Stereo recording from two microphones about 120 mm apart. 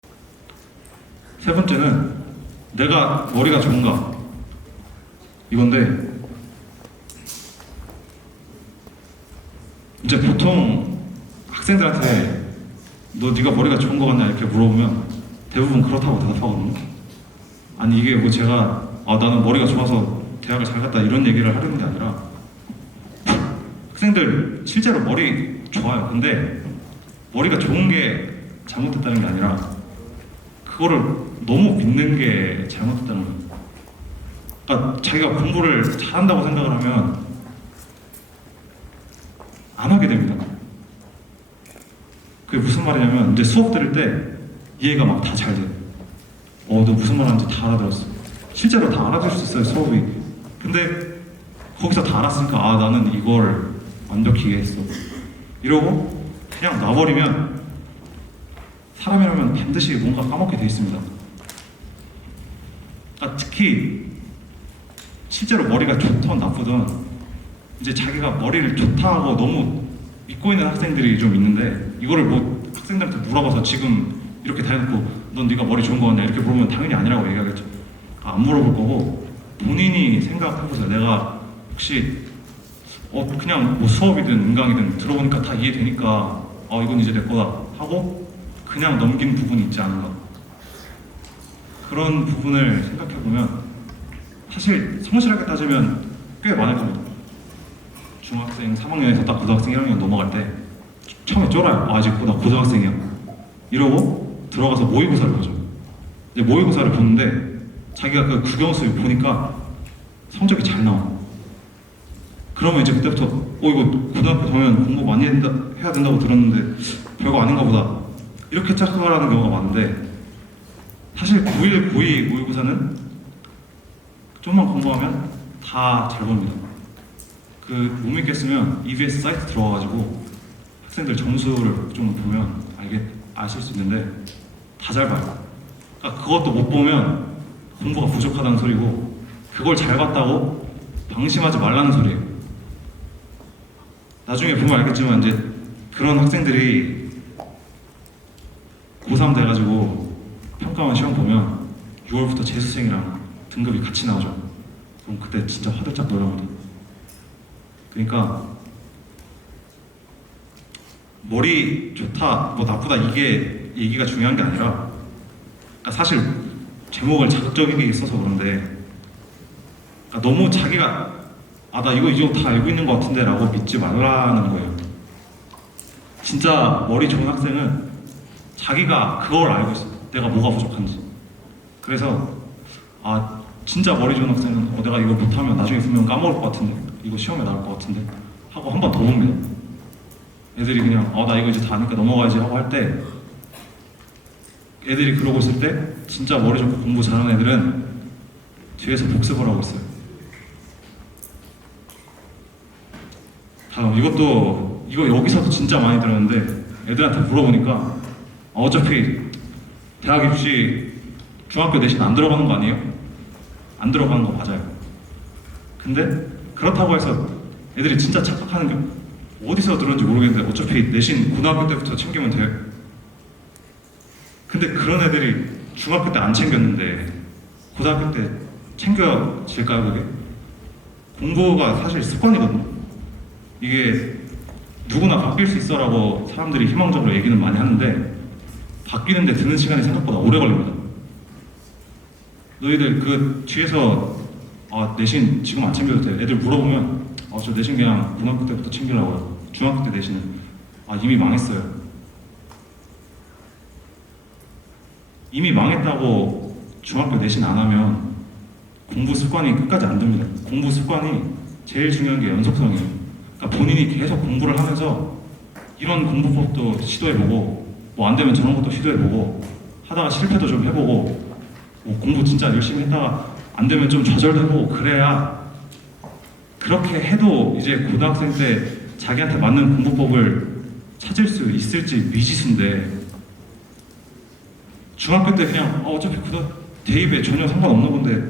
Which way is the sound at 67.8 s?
65° right (ahead or behind).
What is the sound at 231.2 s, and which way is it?
A man's voice, 65° right (ahead or behind).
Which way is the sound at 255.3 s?
60° right (ahead or behind).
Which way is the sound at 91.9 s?
60° right (ahead or behind).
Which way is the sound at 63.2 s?
65° right (ahead or behind).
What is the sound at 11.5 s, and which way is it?
Speech, 65° right (ahead or behind).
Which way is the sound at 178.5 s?
65° right (ahead or behind).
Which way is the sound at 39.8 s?
65° right (ahead or behind).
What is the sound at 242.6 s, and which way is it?
A man's voice, 65° right (ahead or behind).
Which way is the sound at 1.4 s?
65° right (ahead or behind).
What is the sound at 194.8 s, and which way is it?
A man's voice, 65° right (ahead or behind).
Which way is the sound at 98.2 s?
60° right (ahead or behind).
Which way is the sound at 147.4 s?
25° right (ahead or behind).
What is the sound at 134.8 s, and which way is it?
A man's voice, 65° right (ahead or behind).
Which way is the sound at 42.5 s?
65° right (ahead or behind).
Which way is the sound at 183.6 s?
65° right (ahead or behind).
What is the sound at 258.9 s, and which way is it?
A man's voice, 65° right (ahead or behind).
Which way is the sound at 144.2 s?
60° right (ahead or behind).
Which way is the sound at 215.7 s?
65° right (ahead or behind).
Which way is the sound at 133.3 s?
60° right (ahead or behind).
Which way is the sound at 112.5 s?
60° right (ahead or behind).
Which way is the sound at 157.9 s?
70° right (ahead or behind).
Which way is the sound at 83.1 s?
65° right (ahead or behind).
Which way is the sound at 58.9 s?
65° right (ahead or behind).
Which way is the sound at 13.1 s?
65° right (ahead or behind).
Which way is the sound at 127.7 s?
70° right (ahead or behind).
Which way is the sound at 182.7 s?
65° right (ahead or behind).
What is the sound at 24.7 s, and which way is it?
A man's voice, 65° right (ahead or behind).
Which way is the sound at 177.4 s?
70° right (ahead or behind).